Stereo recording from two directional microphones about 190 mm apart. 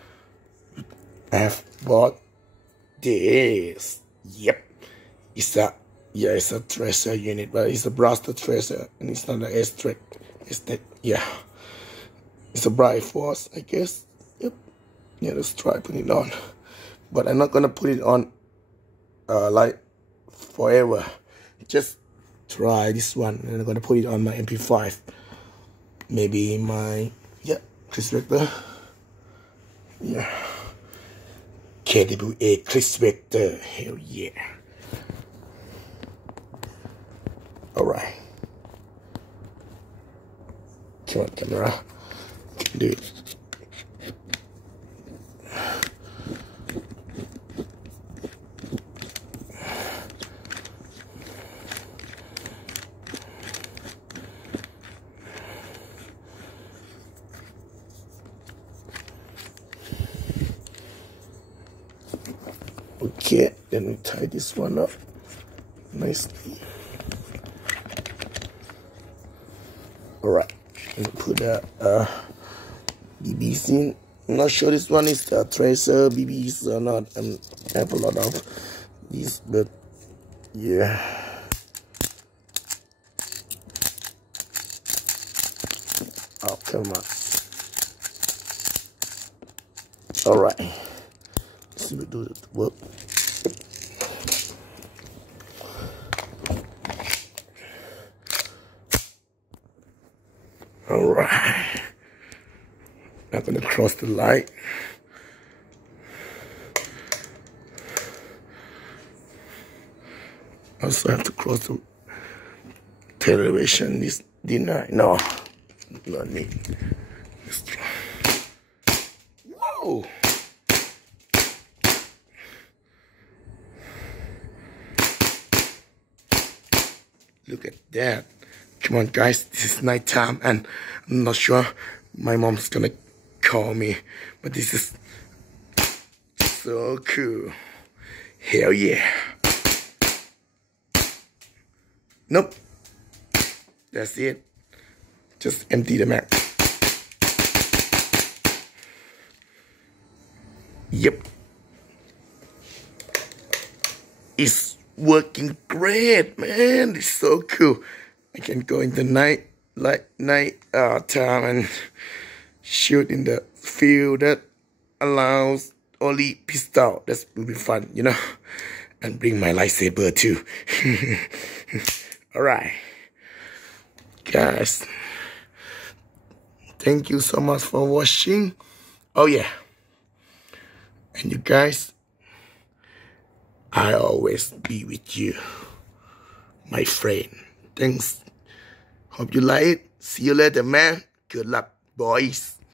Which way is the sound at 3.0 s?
Centre (ahead or behind).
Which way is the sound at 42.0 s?
40° right (ahead or behind).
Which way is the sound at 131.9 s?
15° left (ahead or behind).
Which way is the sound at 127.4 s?
Centre (ahead or behind).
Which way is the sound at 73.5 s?
30° right (ahead or behind).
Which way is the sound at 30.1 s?
5° right (ahead or behind).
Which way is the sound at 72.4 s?
10° right (ahead or behind).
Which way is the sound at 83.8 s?
10° right (ahead or behind).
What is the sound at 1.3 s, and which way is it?
Speech, 20° right (ahead or behind).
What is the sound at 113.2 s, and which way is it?
Speech, centre (ahead or behind).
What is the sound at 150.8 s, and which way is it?
Speech, centre (ahead or behind).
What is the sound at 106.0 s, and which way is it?
Snort, centre (ahead or behind).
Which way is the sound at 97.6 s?
15° right (ahead or behind).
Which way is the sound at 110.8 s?
10° right (ahead or behind).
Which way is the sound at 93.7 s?
55° right (ahead or behind).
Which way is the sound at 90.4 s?
15° right (ahead or behind).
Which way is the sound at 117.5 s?
Centre (ahead or behind).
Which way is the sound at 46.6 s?
25° right (ahead or behind).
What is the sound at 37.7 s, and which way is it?
Whispering, 20° right (ahead or behind).